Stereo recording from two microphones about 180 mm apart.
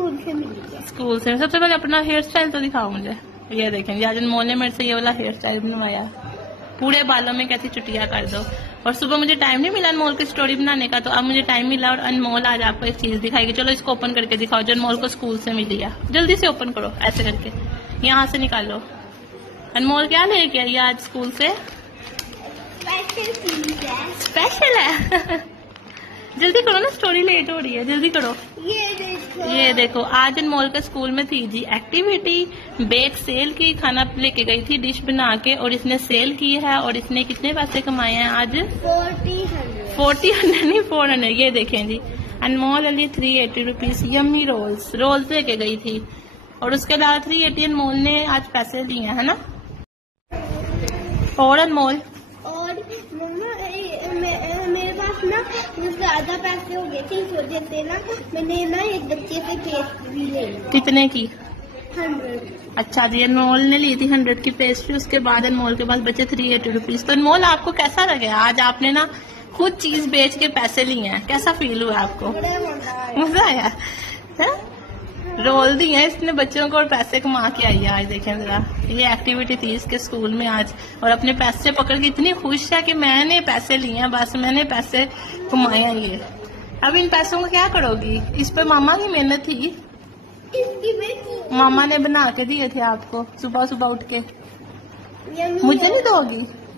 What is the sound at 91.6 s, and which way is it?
A woman's voice, 20° left (ahead or behind).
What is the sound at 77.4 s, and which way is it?
A woman's voice, 20° left (ahead or behind).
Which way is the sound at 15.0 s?
25° left (ahead or behind).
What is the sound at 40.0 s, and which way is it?
A woman's voice, centre (ahead or behind).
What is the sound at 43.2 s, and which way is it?
A woman's voice, 15° left (ahead or behind).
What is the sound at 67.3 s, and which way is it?
A woman's voice, 5° left (ahead or behind).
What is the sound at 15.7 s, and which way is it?
A woman's voice, centre (ahead or behind).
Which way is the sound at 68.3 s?
20° left (ahead or behind).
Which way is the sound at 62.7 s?
25° left (ahead or behind).